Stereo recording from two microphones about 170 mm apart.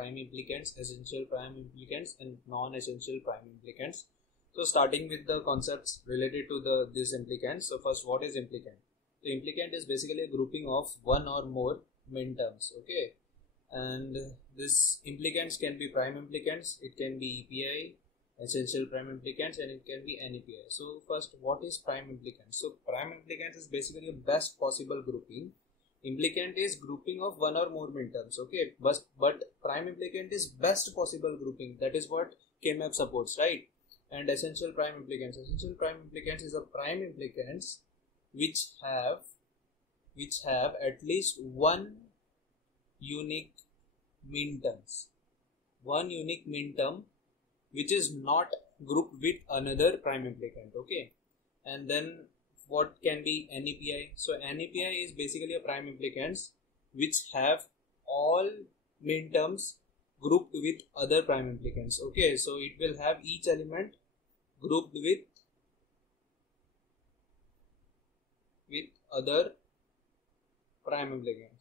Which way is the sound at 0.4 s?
45° left (ahead or behind).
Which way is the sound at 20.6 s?
45° left (ahead or behind).